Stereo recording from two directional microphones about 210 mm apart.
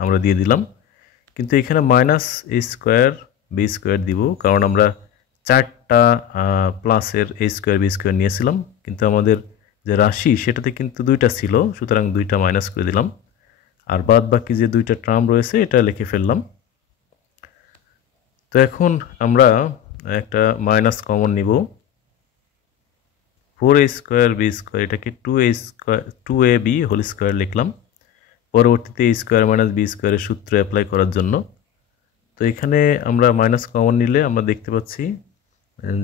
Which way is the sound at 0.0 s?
45° left (ahead or behind).